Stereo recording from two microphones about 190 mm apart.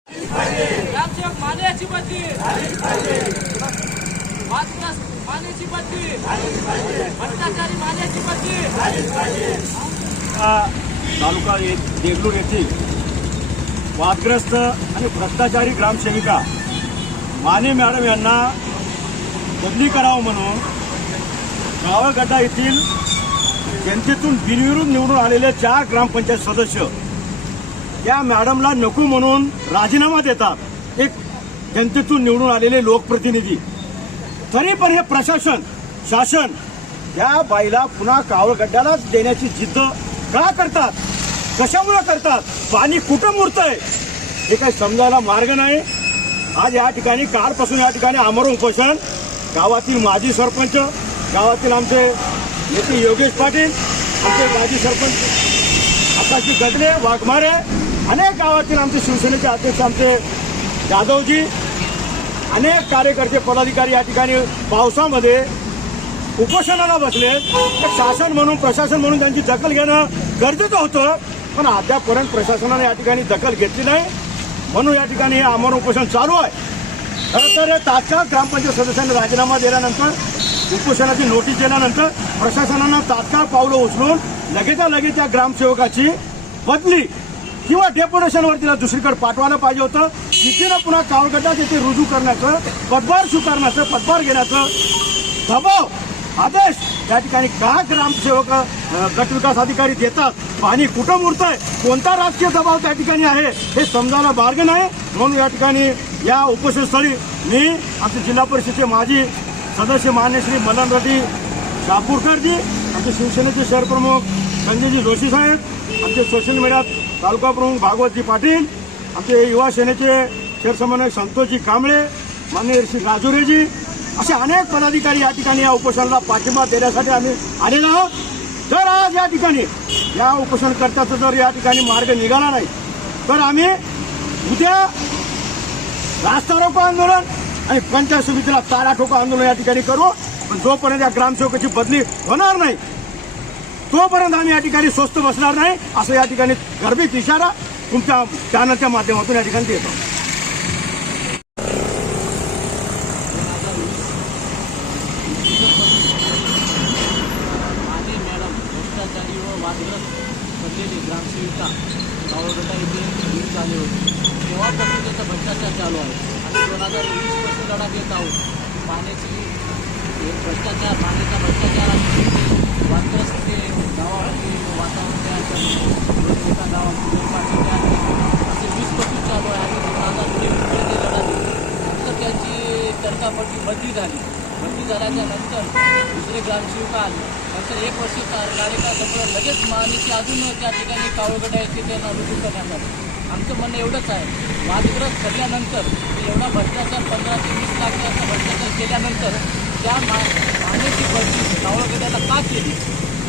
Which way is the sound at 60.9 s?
30° right (ahead or behind).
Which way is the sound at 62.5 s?
30° right (ahead or behind).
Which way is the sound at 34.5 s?
35° right (ahead or behind).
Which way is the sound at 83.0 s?
25° right (ahead or behind).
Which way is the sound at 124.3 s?
30° right (ahead or behind).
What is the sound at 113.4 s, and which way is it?
Speech, 30° right (ahead or behind).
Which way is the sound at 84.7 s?
30° right (ahead or behind).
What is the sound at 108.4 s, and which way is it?
Speech, 25° right (ahead or behind).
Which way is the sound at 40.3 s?
30° right (ahead or behind).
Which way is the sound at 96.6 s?
25° right (ahead or behind).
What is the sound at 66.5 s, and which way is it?
Speech, 30° right (ahead or behind).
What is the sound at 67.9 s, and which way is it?
Speech, 30° right (ahead or behind).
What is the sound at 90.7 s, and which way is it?
Speech, 25° right (ahead or behind).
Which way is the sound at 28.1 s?
30° right (ahead or behind).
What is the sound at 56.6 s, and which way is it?
Speech, 30° right (ahead or behind).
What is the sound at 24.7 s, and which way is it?
Speech, 35° right (ahead or behind).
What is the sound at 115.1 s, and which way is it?
Speech, 30° right (ahead or behind).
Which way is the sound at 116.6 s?
20° right (ahead or behind).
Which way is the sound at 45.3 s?
35° right (ahead or behind).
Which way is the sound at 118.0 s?
30° right (ahead or behind).